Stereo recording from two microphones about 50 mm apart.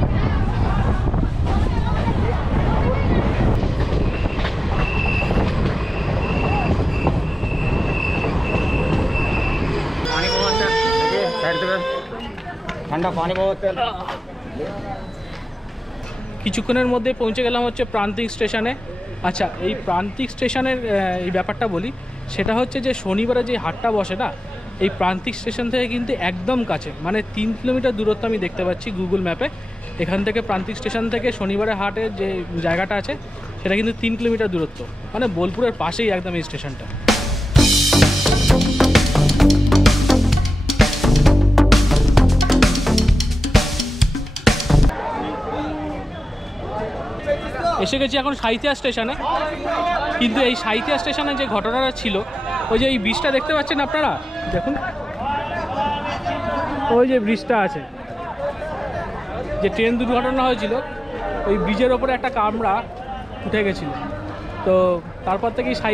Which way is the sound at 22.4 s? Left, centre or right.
Centre.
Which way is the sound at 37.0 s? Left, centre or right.
Centre.